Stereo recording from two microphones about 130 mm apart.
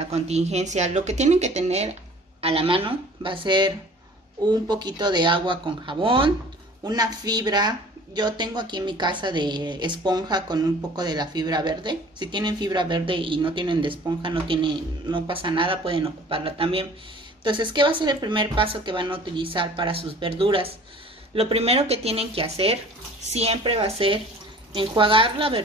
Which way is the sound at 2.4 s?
45° right (ahead or behind).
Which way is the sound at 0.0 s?
55° right (ahead or behind).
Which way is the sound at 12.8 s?
40° right (ahead or behind).